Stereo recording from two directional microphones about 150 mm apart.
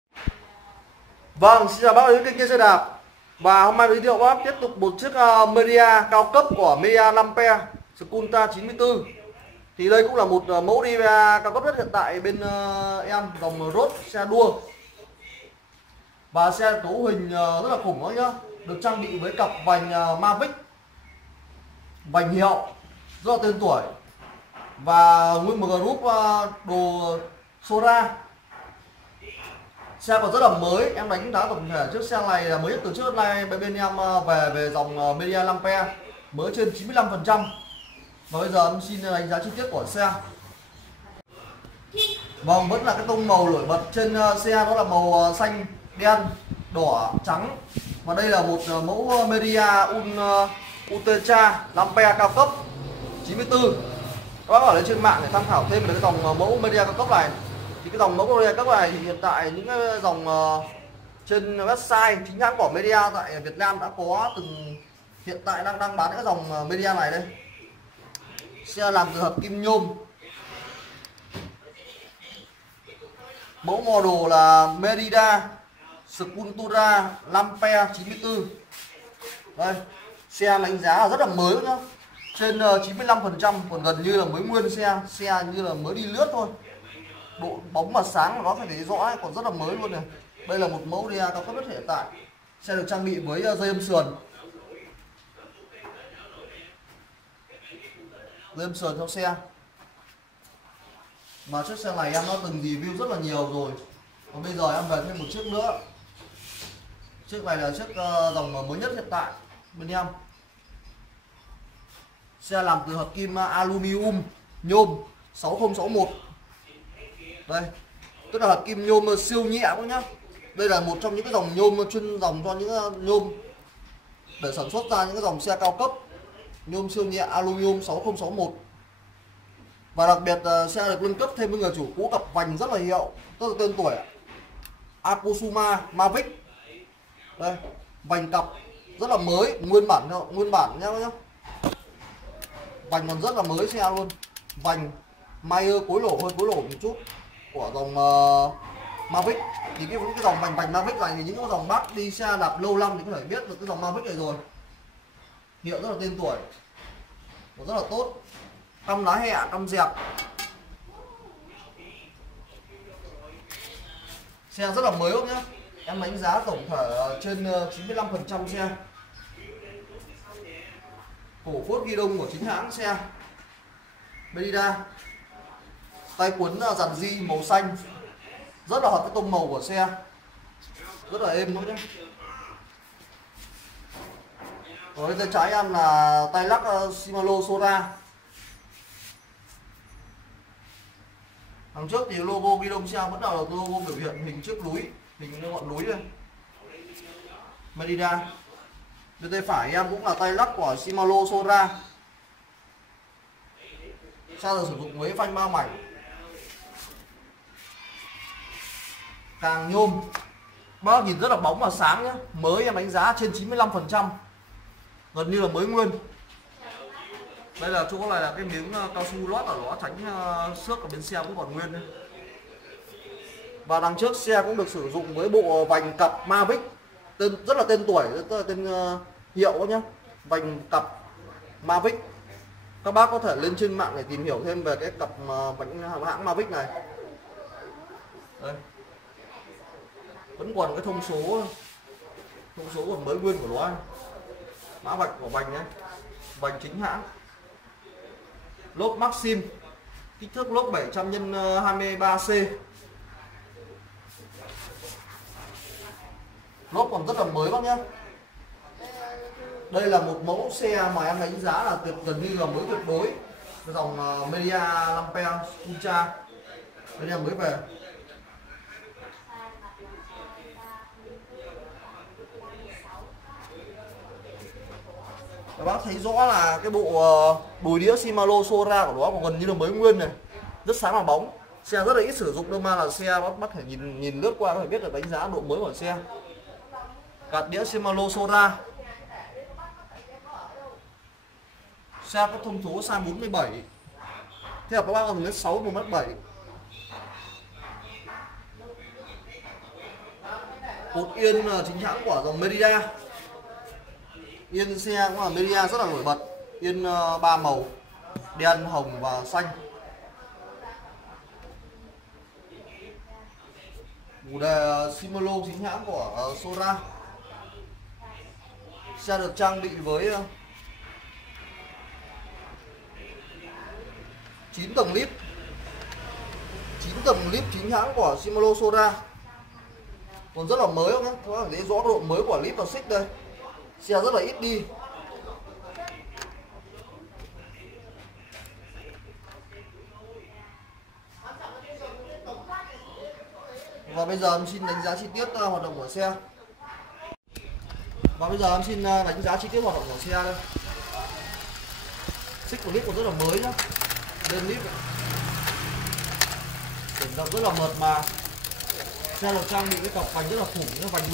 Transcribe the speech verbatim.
Vâng, xin chào bác đến kênh Kia Xe Đạp. Và hôm nay giới thiệu bác tiếp tục một chiếc uh, Media cao cấp của Media Lampere Sculpta chín mươi tư. Thì đây cũng là một uh, mẫu đi cao cấp nhất hiện tại bên uh, em, dòng Road xe đua. Và xe cấu hình uh, rất là khủng đó nhá. Được trang bị với cặp vành uh, Mavic, vành hiệu do tên tuổi và nguyên một group uh, đồ Sora. Xe còn rất là mới, em đánh giá tổng thể chiếc xe này là mới nhất từ trước đến nay bên em về về dòng Media Lampere, mới trên chín mươi lăm phần trăm. Và bây giờ em xin đánh giá chi tiết của xe. Vâng, vẫn là cái tông màu nổi bật trên xe, đó là màu xanh, đen, đỏ, trắng. Và đây là một mẫu Media Ultra Lampere cao cấp chín mươi tư. Các bác ở lên trên mạng để tham khảo thêm về cái dòng mẫu Media cao cấp này. Thì cái dòng mẫu Media các này thì hiện tại những cái dòng uh, trên website chính hãng của Media tại Việt Nam đã có từng, hiện tại đang đang bán cái dòng Media này đây. Xe làm từ hợp kim nhôm. Mẫu model là Media Sculpta Lampere chín mươi tư. Đây, xe đánh giá là rất là mới nhá. Trên uh, chín mươi lăm phần trăm, còn gần như là mới nguyên xe, xe như là mới đi lướt thôi. Độ bóng và sáng mà nó phải thấy rõ ấy, còn rất là mới luôn này. Đây là một mẫu Media cao cấp nhất hiện tại. Xe được trang bị với dây âm sườn. Dây âm sườn theo xe. Mà chiếc xe này em đã từng review rất là nhiều rồi. Còn bây giờ em về thêm một chiếc nữa. Chiếc này là chiếc uh, dòng mới nhất hiện tại bên em. Xe làm từ hợp kim aluminum nhôm sáu không sáu một. Đây, tức là hợp kim nhôm siêu nhẹ các nhá. Đây là một trong những cái dòng nhôm chuyên dòng cho những nhôm để sản xuất ra những cái dòng xe cao cấp. Nhôm siêu nhẹ aluminum sáu không sáu một. Và đặc biệt xe được nâng cấp thêm với người chủ cũ cặp vành rất là hiệu, tức là tên tuổi Akosuma Mavic. Đây, vành cặp rất là mới, nguyên bản nguyên bản nhá nhá. Vành còn rất là mới xe luôn. Vành Mayer cối lỗ hơi cối lỗ một chút của dòng uh, Mavic. Thì cái, cái dòng vành vành Mavic này thì những cái dòng bác đi xe đạp lâu năm thì có thể biết được cái dòng Mavic này rồi. Hiệu rất là tên tuổi, rất là tốt. Căm lá hẹ, căm dẹp. Xe rất là mới không nhá. Em đánh giá tổng thể trên chín mươi lăm phần trăm xe. Cổ phốt ghi đông của chính hãng xe Media. Tay cuốn dàn di màu xanh, rất là hợp với tông màu của xe, rất là êm nữa nhé. Rồi tay trái em là tay lắc Shimano Sora. Hàng trước thì logo ghi đông sao vẫn là logo biểu hiện hình chiếc núi, hình ngọn núi đây. Merida. Bên tay phải em cũng là tay lắc của Shimano Sora. Sao giờ sử dụng với phanh bao mảnh, càng nhôm, bác nhìn rất là bóng và sáng nhé. Mới em đánh giá trên chín mươi lăm phần trăm, gần như là mới nguyên. Đây là chỗ này là cái miếng cao su lót ở đó tránh xước ở bên xe cũng còn nguyên đấy. Và đằng trước xe cũng được sử dụng với bộ vành cặp Mavic, tên rất là tên tuổi, rất là tên uh, hiệu nhé. Vành cặp Mavic. Các bác có thể lên trên mạng để tìm hiểu thêm về cái cặp uh, vành hãng Mavic này. Đây. Vẫn còn cái thông số, thông số còn mới nguyên của nó, mã vạch của vành nhé, vành chính hãng. Lốp Maxim, kích thước lốp bảy trăm nhân hai mươi ba C. Lốp còn rất là mới bác nhé. Đây là một mẫu xe mà em đánh giá là tuyệt gần như là mới tuyệt đối, cái dòng Media Lampere Ultra. Đây em mới về. Các bác thấy rõ là cái bộ đùi đĩa Shimano Sora của nó còn gần như là mới nguyên này, rất sáng và bóng. Xe rất là ít sử dụng đâu mà là xe bác bác thể nhìn nhìn lướt qua có thể biết được đánh giá độ mới của xe. Card đĩa Shimano Sora. Xe có thông số size bốn mươi bảy. Theo các bác là một mét sáu, một mét bảy. Cột yên chính hãng của dòng Merida. Yên xe cũng là Merida rất là nổi bật. Yên uh, ba màu, đen, hồng và xanh. Bù đề uh, Shimano chính hãng của uh, Sora. Xe được trang bị với uh, chín tầng lip, chín tầng lip chính hãng của Shimano Sora. Còn rất là mới không nhé, có thể thấy rõ độ mới của lip và xích đây. Xe rất là ít đi. Và bây giờ em xin đánh giá chi tiết uh, hoạt động của xe. Và bây giờ em xin uh, đánh giá chi tiết hoạt động của xe đây. Xích của lip còn rất là mới nhá. Lên lip chuyển động rất là mượt mà. Xe được trang bị cái cọc vành rất là khủng, vành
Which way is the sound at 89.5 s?
15° left (ahead or behind).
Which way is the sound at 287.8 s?
5° right (ahead or behind).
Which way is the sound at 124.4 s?
5° right (ahead or behind).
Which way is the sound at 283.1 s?
5° left (ahead or behind).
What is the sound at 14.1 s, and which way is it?
Speech, 5° left (ahead or behind).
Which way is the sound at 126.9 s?
5° right (ahead or behind).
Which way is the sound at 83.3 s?
15° left (ahead or behind).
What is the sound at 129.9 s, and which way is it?
Speech, 5° right (ahead or behind).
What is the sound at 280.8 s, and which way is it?
Speech, centre (ahead or behind).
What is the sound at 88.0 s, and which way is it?
Speech, 10° left (ahead or behind).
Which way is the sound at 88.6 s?
15° right (ahead or behind).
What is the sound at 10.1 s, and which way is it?
Speech, centre (ahead or behind).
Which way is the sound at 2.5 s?
10° right (ahead or behind).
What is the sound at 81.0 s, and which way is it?
A man's voice, centre (ahead or behind).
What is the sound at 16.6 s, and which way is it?
Speech, 5° right (ahead or behind).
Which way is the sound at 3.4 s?
Centre (ahead or behind).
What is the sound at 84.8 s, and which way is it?
A man's voice, centre (ahead or behind).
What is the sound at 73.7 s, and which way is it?
A man's voice, 10° right (ahead or behind).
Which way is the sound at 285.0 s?
Centre (ahead or behind).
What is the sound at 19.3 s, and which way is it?
Speech, 10° left (ahead or behind).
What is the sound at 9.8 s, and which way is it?
Speech, 10° left (ahead or behind).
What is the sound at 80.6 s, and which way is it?
Speech, 15° left (ahead or behind).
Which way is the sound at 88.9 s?
5° left (ahead or behind).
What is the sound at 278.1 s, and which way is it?
Speech, 10° left (ahead or behind).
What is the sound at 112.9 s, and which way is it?
Speech, 15° left (ahead or behind).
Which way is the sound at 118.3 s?
5° right (ahead or behind).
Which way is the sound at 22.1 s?
Centre (ahead or behind).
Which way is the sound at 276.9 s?
5° right (ahead or behind).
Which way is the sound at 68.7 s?
5° right (ahead or behind).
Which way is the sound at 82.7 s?
10° right (ahead or behind).